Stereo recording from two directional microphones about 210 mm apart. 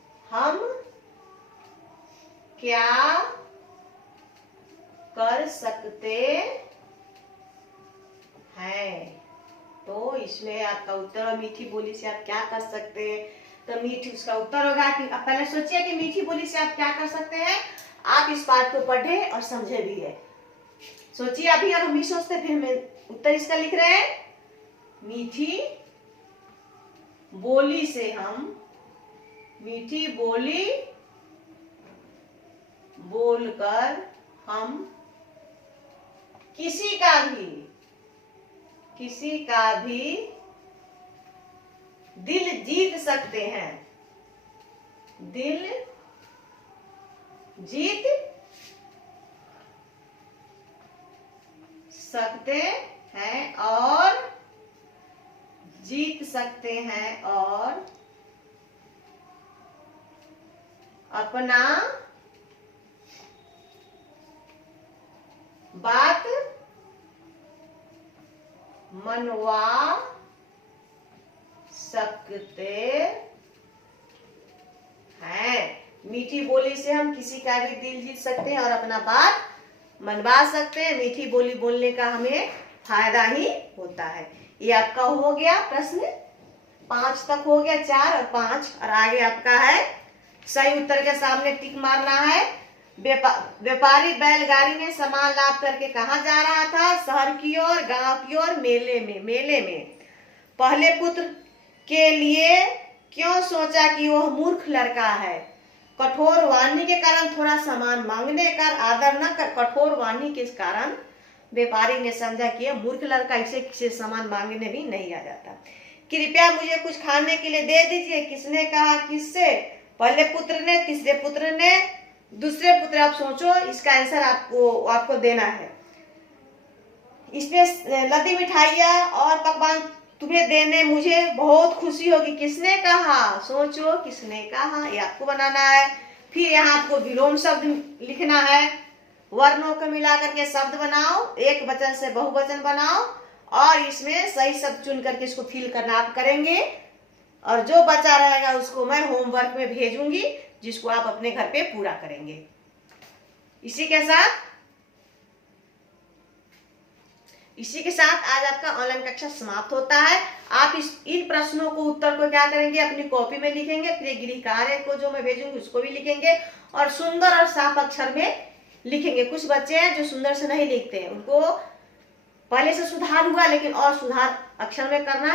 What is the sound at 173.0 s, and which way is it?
A woman's voice, 10° right (ahead or behind).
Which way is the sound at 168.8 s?
5° right (ahead or behind).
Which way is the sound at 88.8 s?
10° right (ahead or behind).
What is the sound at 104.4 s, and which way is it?
A woman's voice, centre (ahead or behind).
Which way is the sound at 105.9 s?
15° right (ahead or behind).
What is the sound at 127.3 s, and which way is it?
A child's voice, 15° right (ahead or behind).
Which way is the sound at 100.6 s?
Centre (ahead or behind).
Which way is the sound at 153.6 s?
5° right (ahead or behind).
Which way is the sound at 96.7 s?
10° right (ahead or behind).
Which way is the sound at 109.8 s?
10° right (ahead or behind).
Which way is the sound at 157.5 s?
Centre (ahead or behind).